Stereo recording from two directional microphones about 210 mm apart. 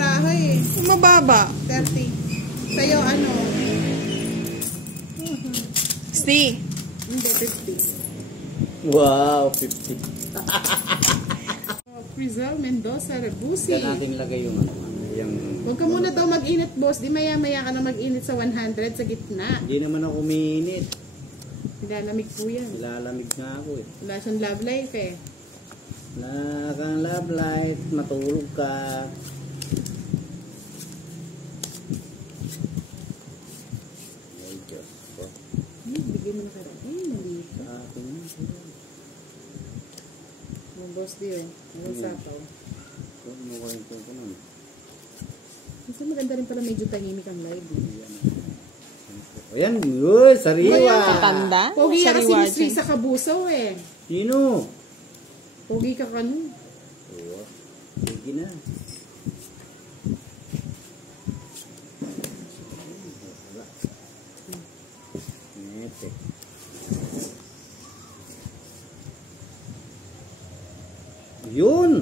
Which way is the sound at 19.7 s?
25° left (ahead or behind).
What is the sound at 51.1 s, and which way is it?
A woman's voice, 25° right (ahead or behind).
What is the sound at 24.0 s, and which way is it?
A woman's voice, 45° left (ahead or behind).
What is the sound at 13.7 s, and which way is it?
A woman's voice, 25° left (ahead or behind).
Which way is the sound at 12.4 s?
50° left (ahead or behind).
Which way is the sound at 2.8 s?
50° left (ahead or behind).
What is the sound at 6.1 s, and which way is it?
Speech, 40° right (ahead or behind).